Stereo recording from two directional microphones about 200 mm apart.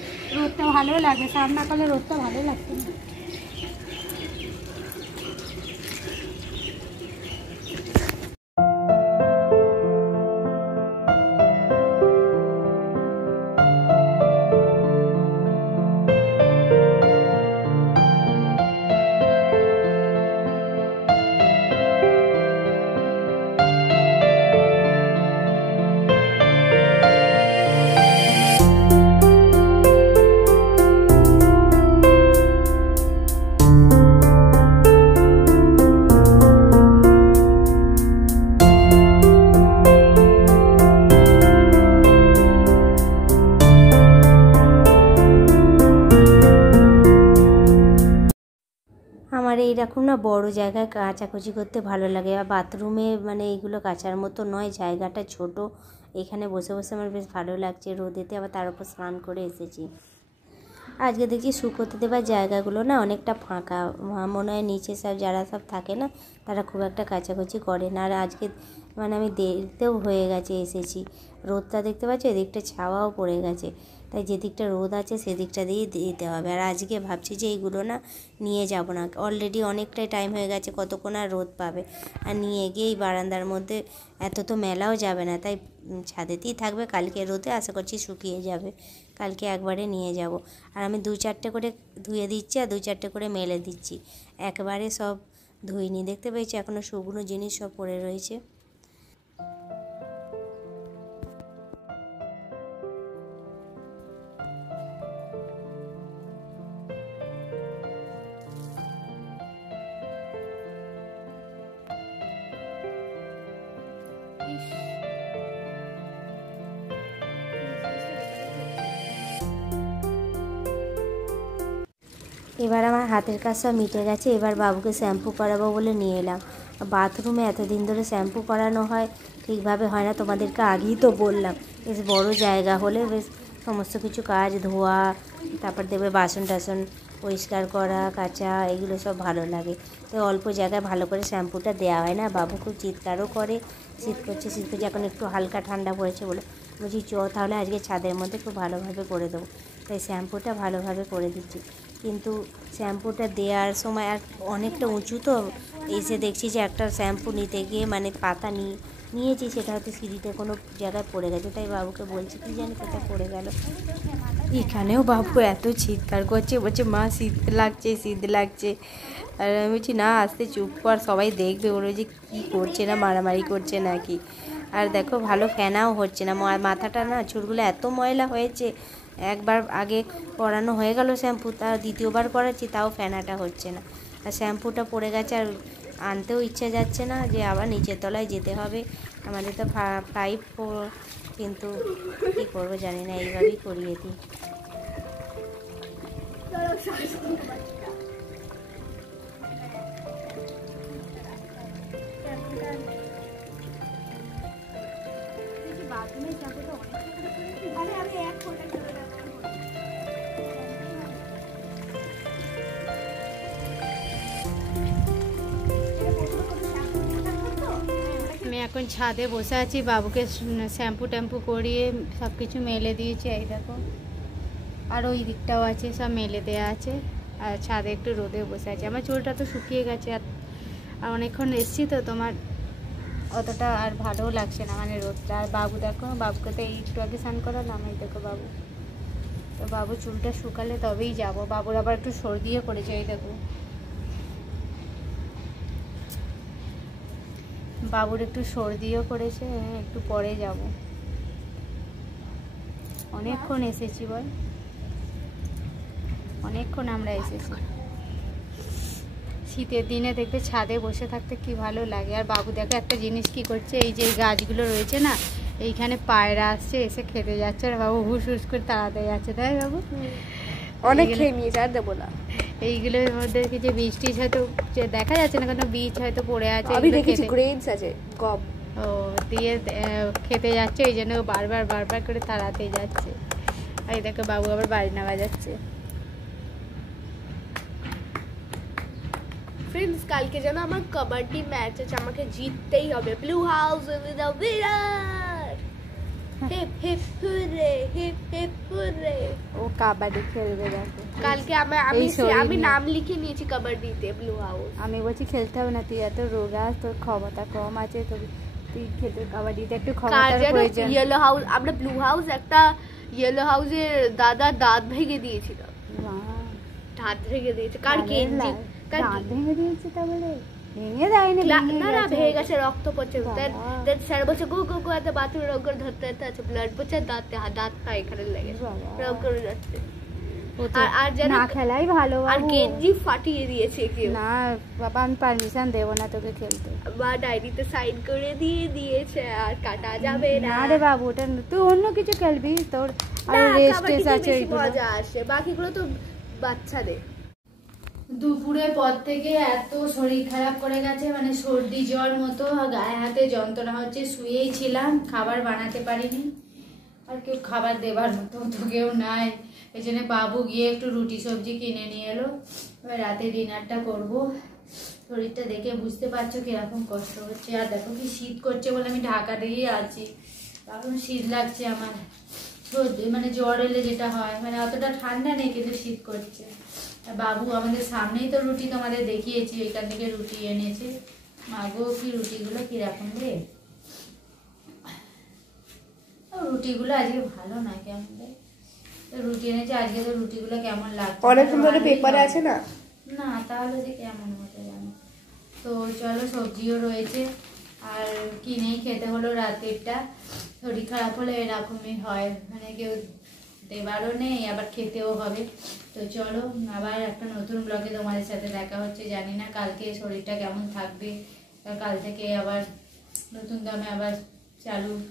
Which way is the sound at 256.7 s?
Centre (ahead or behind).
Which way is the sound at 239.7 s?
10° left (ahead or behind).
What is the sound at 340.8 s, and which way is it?
Speech, 10° right (ahead or behind).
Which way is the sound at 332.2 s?
5° left (ahead or behind).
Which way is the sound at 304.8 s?
15° right (ahead or behind).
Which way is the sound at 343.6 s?
15° right (ahead or behind).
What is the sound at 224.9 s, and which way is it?
A woman's voice, 15° left (ahead or behind).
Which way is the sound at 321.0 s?
15° right (ahead or behind).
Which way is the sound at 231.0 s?
Centre (ahead or behind).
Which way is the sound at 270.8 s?
Centre (ahead or behind).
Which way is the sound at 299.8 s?
15° right (ahead or behind).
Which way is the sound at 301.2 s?
5° left (ahead or behind).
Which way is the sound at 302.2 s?
5° left (ahead or behind).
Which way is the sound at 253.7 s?
10° left (ahead or behind).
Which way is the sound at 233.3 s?
5° left (ahead or behind).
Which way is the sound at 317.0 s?
5° left (ahead or behind).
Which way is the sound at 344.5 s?
15° left (ahead or behind).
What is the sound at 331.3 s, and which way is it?
Speech, 10° right (ahead or behind).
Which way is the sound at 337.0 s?
5° left (ahead or behind).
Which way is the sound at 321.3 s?
5° left (ahead or behind).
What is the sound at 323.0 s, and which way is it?
A woman's voice, 5° left (ahead or behind).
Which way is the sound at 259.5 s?
5° left (ahead or behind).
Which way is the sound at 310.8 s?
10° left (ahead or behind).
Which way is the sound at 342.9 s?
10° left (ahead or behind).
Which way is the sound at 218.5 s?
Centre (ahead or behind).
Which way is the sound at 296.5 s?
Centre (ahead or behind).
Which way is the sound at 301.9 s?
15° right (ahead or behind).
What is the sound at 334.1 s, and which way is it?
Speech, 15° right (ahead or behind).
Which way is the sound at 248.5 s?
5° left (ahead or behind).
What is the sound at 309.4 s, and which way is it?
Speech, 10° right (ahead or behind).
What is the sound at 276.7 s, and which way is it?
A woman's voice, 5° left (ahead or behind).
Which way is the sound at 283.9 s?
Centre (ahead or behind).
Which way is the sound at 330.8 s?
5° left (ahead or behind).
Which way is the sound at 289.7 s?
Centre (ahead or behind).